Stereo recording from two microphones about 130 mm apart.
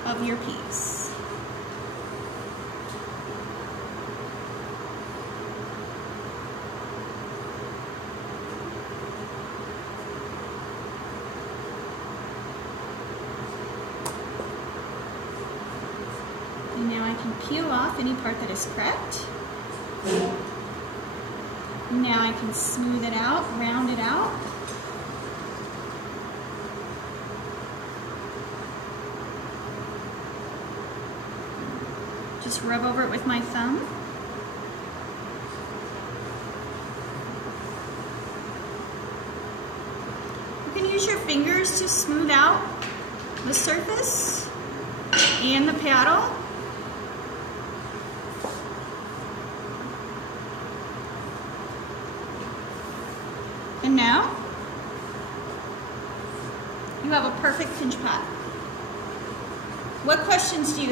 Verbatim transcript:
of your piece. And now I can peel off any part that is cracked. Now I can smooth it out, round it out. Just rub over it with my thumb. You can use your fingers to smooth out the surface and the paddle. And now you have a perfect pinch pot. What questions do you have?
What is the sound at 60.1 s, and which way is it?
A woman's voice, 60° left (ahead or behind).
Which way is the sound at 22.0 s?
50° left (ahead or behind).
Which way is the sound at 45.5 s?
60° left (ahead or behind).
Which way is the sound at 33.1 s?
55° left (ahead or behind).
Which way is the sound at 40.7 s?
60° left (ahead or behind).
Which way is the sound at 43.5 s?
60° left (ahead or behind).